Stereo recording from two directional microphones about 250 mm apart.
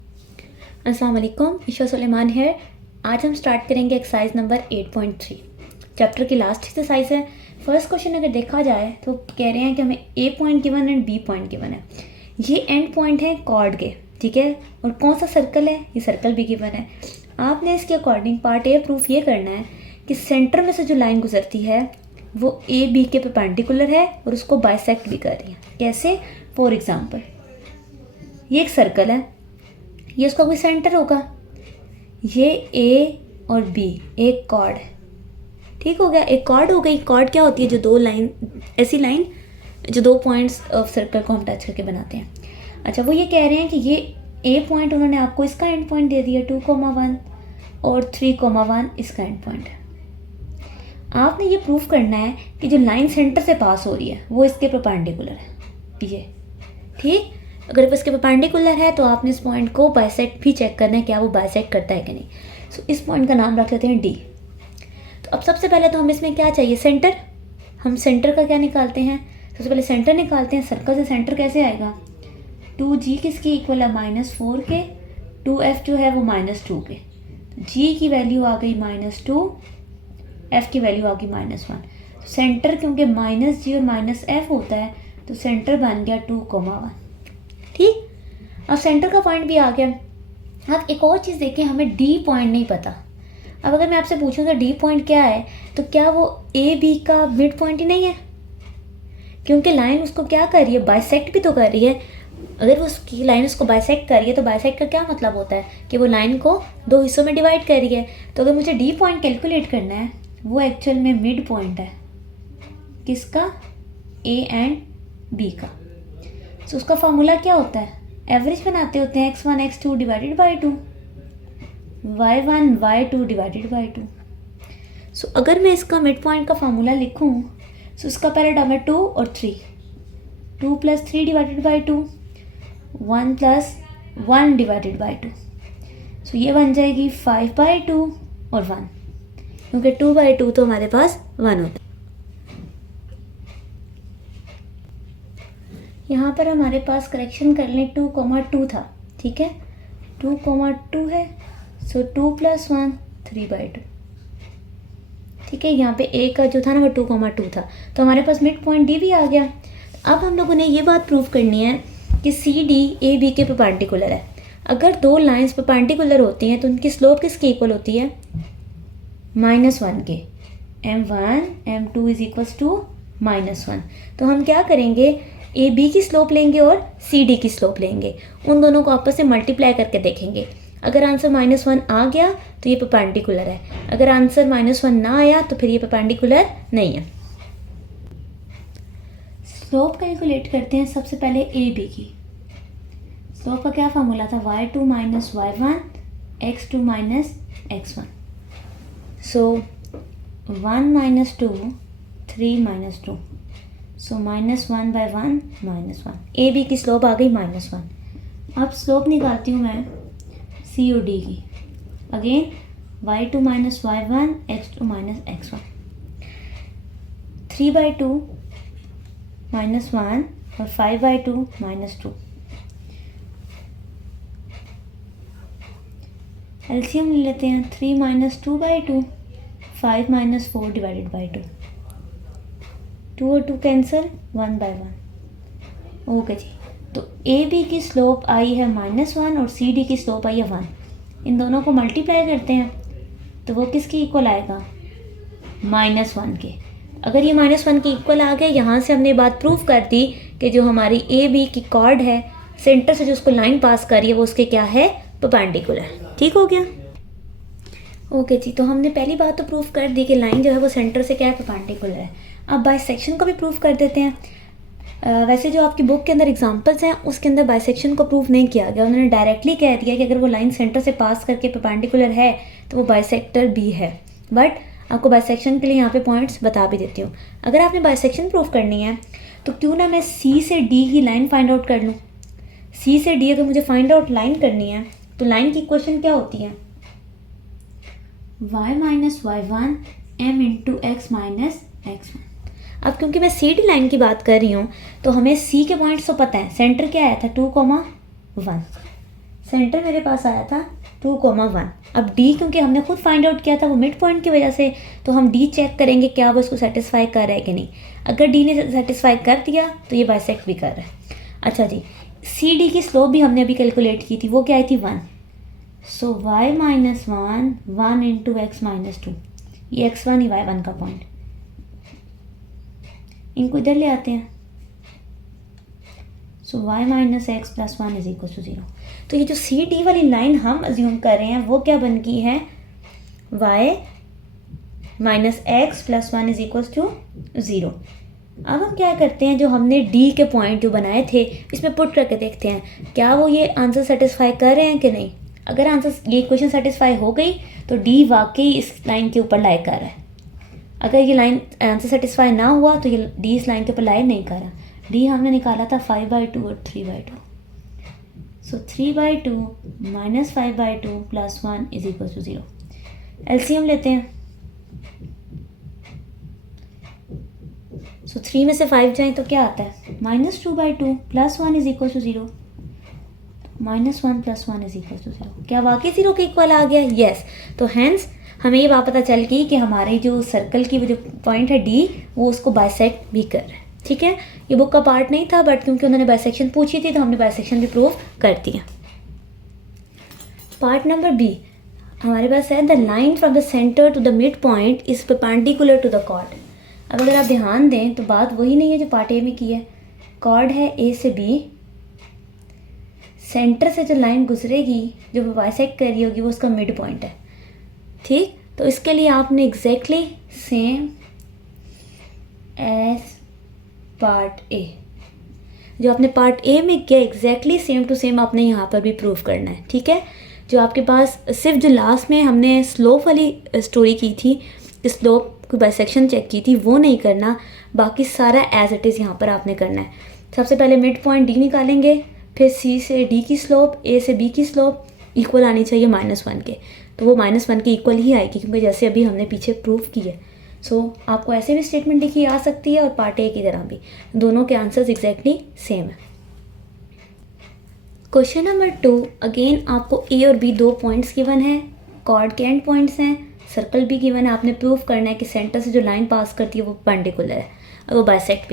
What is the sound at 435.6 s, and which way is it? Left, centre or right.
A woman's voice, right.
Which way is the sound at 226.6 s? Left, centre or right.
Right.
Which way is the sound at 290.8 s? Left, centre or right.
Right.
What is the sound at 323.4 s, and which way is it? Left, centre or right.
A woman's voice, right.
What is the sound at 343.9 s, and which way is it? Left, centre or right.
A woman's voice, right.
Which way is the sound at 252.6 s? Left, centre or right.
Right.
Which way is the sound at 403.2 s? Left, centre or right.
Right.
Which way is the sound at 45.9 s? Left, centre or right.
Right.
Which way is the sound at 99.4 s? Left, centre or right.
Right.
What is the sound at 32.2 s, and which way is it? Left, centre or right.
Speech, right.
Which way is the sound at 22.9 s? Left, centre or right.
Right.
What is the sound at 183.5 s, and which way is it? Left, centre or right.
A woman's voice, right.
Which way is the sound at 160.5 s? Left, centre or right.
Right.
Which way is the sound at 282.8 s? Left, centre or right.
Right.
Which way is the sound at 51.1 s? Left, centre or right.
Right.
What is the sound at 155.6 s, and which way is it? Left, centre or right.
A woman's voice, right.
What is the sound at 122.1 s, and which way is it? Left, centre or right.
A woman's voice, right.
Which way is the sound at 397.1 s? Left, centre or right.
Right.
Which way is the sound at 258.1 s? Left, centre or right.
Right.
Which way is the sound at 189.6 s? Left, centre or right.
Right.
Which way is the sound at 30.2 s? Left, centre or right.
Right.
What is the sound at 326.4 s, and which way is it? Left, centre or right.
A woman's voice, right.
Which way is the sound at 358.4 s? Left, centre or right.
Right.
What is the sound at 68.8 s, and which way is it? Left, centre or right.
A woman's voice, right.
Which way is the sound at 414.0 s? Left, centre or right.
Right.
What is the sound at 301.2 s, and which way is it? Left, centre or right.
A woman's voice, right.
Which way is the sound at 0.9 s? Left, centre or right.
Right.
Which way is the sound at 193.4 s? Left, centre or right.
Right.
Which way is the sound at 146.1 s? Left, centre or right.
Right.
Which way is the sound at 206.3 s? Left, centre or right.
Right.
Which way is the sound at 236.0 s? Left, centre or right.
Right.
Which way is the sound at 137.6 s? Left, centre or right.
Right.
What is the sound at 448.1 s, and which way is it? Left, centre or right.
A woman's voice, right.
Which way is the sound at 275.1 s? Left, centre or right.
Right.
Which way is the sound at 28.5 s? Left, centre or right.
Right.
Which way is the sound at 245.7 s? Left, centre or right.
Right.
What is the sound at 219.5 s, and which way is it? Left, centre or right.
A woman's voice, right.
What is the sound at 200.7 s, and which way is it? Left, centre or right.
A woman's voice, right.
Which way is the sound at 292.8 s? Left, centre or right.
Right.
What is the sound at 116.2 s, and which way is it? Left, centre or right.
A woman's voice, right.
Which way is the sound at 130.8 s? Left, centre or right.
Right.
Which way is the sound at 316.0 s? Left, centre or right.
Right.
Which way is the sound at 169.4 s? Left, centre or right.
Right.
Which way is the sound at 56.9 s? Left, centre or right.
Right.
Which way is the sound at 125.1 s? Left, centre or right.
Right.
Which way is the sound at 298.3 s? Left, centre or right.
Right.